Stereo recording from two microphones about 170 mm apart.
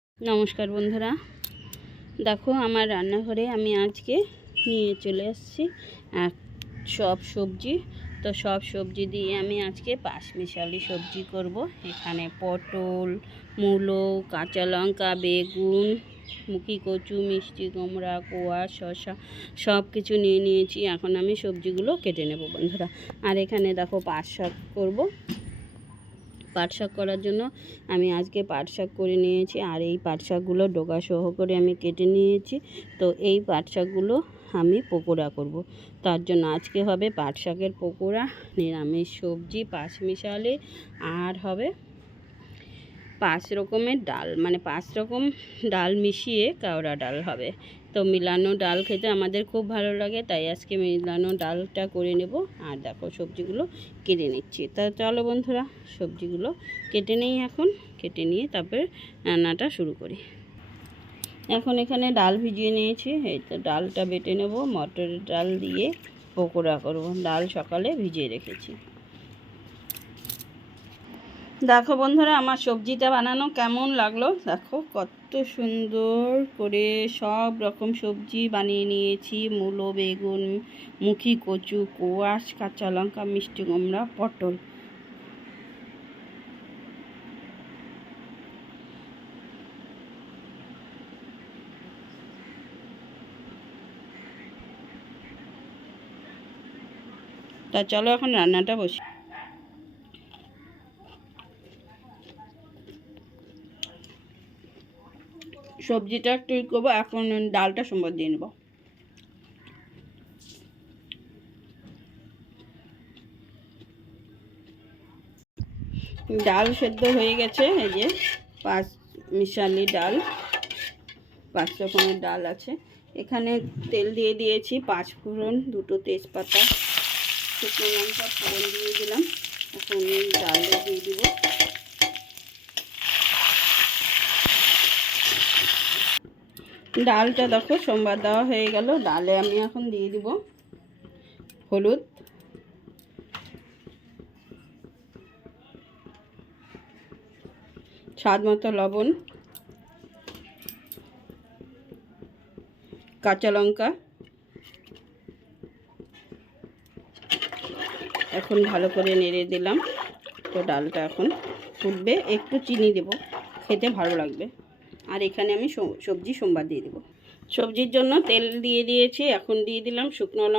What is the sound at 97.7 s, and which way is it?
Speech, centre (ahead or behind).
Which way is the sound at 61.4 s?
10° right (ahead or behind).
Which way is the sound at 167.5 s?
10° right (ahead or behind).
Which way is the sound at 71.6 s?
Centre (ahead or behind).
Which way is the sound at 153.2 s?
10° right (ahead or behind).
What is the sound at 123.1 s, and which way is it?
A woman's voice, 20° right (ahead or behind).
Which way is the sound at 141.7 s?
5° right (ahead or behind).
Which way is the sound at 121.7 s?
30° right (ahead or behind).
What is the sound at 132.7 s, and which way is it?
Frying, 10° left (ahead or behind).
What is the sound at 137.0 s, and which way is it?
A woman's voice, 10° right (ahead or behind).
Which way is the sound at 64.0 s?
10° right (ahead or behind).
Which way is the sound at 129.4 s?
Centre (ahead or behind).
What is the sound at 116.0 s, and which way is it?
Dishes, 10° right (ahead or behind).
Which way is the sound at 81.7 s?
10° right (ahead or behind).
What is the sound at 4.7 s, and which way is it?
Speech, 30° left (ahead or behind).